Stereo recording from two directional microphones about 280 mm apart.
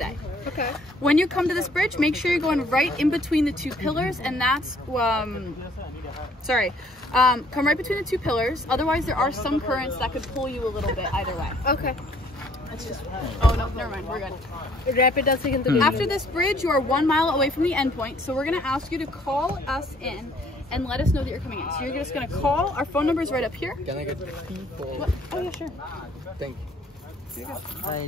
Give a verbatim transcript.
day. Okay. When you come to this bridge, make sure you're going right in between the two pillars, and that's um sorry um come right between the two pillars. Otherwise there are some currents that could pull you a little bit either way. Okay. That's just oh no, never mind, we're good. Rapid mm. After this bridge, you are one mile away from the end point, so we're gonna ask you to call us in and let us know that you're coming in. So you're just gonna call. Our phone number is right up here. Can I get people? What? Oh yeah, sure. Thank you. Here you go.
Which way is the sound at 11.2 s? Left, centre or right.
Left.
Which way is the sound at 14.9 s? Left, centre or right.
Left.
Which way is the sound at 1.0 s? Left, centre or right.
Centre.